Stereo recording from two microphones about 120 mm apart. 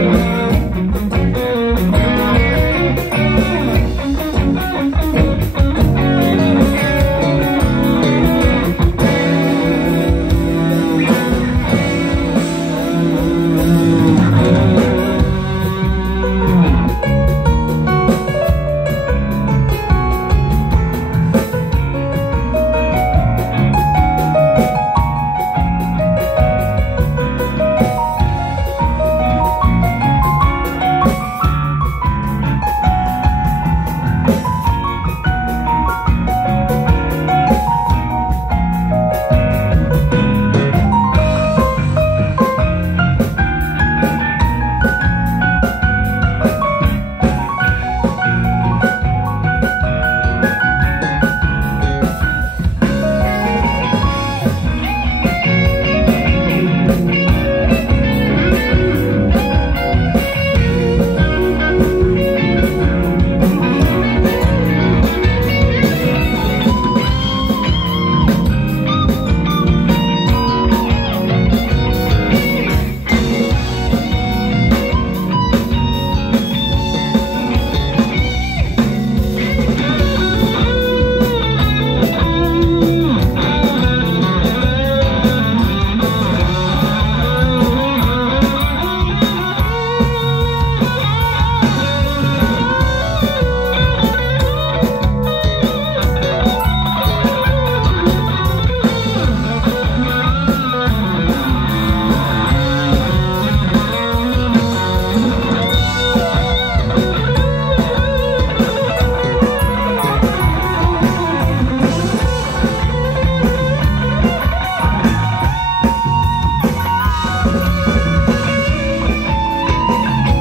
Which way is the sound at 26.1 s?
40° right (ahead or behind).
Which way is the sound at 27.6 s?
35° right (ahead or behind).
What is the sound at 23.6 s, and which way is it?
Music, 40° right (ahead or behind).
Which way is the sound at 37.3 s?
30° right (ahead or behind).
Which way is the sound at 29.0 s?
40° right (ahead or behind).